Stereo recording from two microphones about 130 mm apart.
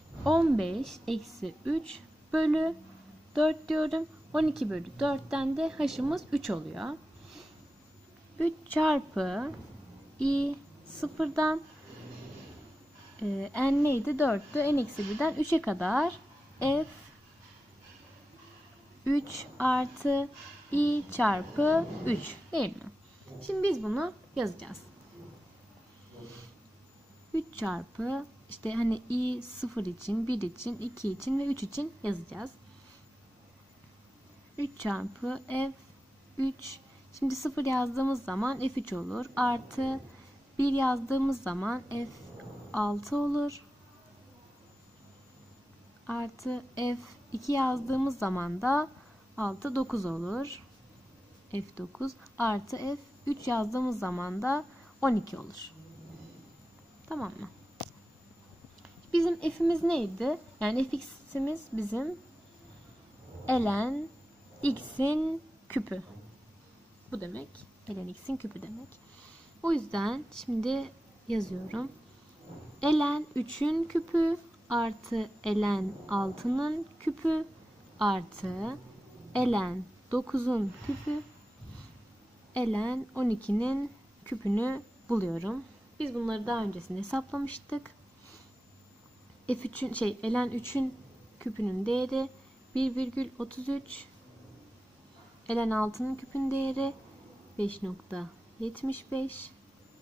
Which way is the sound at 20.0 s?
15° left (ahead or behind).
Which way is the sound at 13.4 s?
10° left (ahead or behind).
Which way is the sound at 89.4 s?
10° left (ahead or behind).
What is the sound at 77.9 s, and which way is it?
A woman's voice, centre (ahead or behind).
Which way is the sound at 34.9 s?
5° left (ahead or behind).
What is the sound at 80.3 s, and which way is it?
Speech, 10° left (ahead or behind).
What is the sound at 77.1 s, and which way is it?
Speech, 20° right (ahead or behind).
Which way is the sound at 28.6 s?
10° left (ahead or behind).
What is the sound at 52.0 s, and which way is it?
A woman's voice, 20° left (ahead or behind).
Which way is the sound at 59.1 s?
5° left (ahead or behind).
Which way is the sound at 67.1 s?
10° left (ahead or behind).